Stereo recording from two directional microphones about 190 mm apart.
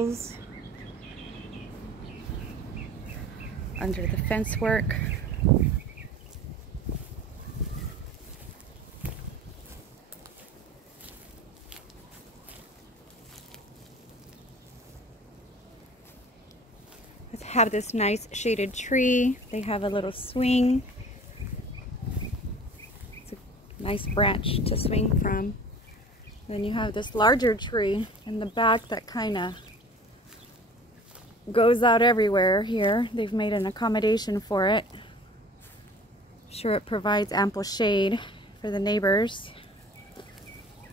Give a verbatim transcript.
under the fence work. Let's have this nice shaded tree. They have a little swing. It's a nice branch to swing from. Then you have this larger tree in the back that kind of goes out everywhere here. They've made an accommodation for it. I'm sure it provides ample shade for the neighbors.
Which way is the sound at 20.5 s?
35° left (ahead or behind).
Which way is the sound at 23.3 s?
30° left (ahead or behind).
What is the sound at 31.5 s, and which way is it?
Speech, 30° left (ahead or behind).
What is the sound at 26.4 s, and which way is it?
Speech, 30° left (ahead or behind).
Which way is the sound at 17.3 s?
35° left (ahead or behind).